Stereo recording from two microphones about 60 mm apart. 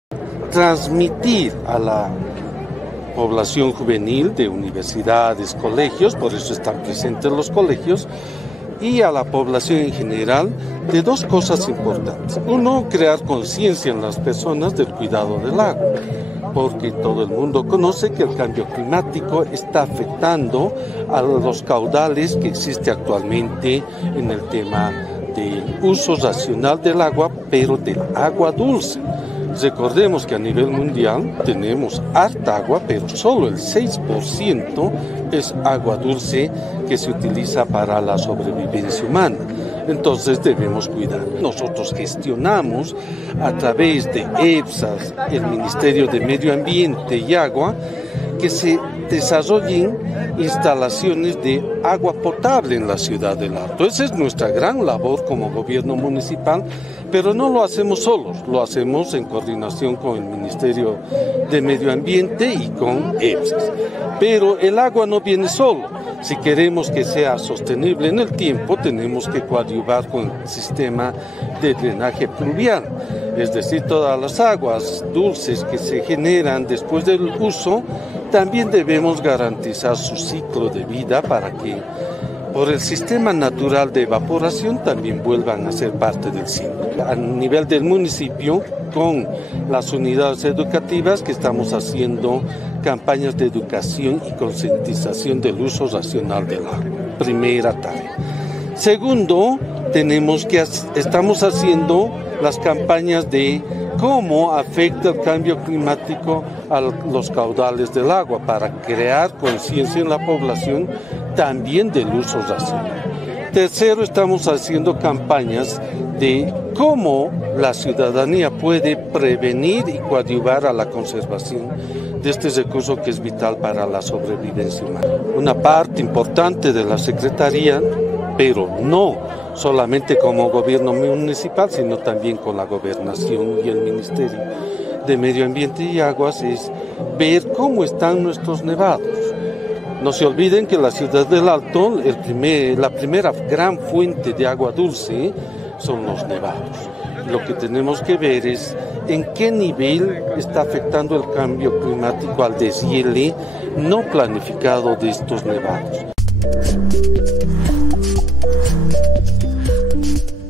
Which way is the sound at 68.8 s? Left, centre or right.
Centre.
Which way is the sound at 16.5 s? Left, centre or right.
Right.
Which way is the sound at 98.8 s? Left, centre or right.
Centre.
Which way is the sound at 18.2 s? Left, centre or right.
Centre.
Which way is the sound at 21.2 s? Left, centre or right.
Centre.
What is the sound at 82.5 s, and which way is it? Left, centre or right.
Speech, centre.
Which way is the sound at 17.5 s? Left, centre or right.
Centre.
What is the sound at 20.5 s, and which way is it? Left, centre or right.
Speech, centre.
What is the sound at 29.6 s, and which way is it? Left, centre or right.
A man's voice, centre.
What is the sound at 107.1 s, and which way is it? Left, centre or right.
Speech, right.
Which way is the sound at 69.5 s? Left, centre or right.
Centre.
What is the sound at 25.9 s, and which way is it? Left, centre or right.
A man's voice, right.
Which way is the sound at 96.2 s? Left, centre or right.
Centre.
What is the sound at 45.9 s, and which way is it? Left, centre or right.
Speech, centre.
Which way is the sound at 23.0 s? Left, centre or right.
Centre.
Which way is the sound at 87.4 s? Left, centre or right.
Centre.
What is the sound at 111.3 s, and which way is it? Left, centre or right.
Speech, right.